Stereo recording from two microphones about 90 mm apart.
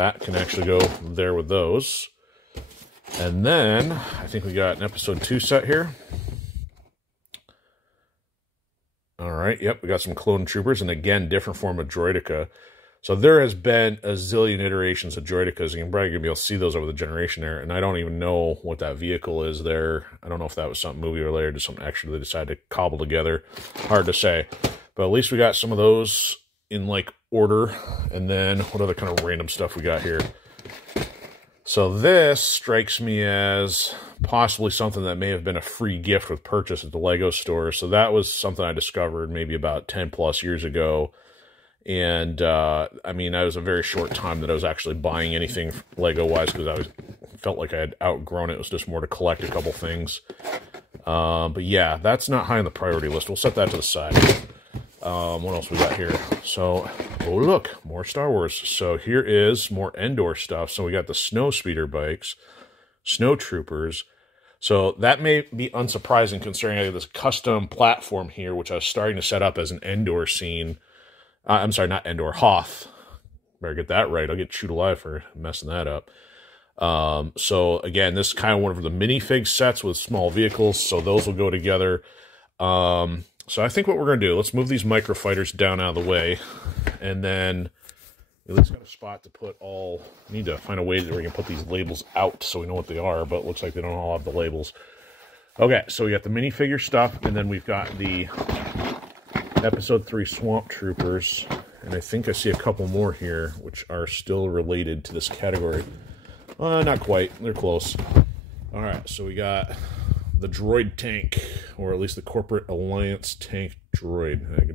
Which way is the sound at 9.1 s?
40° right (ahead or behind).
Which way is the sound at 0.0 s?
25° right (ahead or behind).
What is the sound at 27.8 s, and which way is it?
Speech, 45° right (ahead or behind).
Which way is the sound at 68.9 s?
10° left (ahead or behind).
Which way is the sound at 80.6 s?
35° right (ahead or behind).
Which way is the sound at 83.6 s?
5° right (ahead or behind).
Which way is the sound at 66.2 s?
5° right (ahead or behind).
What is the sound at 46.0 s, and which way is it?
Speech, 15° right (ahead or behind).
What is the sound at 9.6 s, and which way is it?
Speech, 25° right (ahead or behind).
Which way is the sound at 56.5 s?
25° right (ahead or behind).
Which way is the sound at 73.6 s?
25° right (ahead or behind).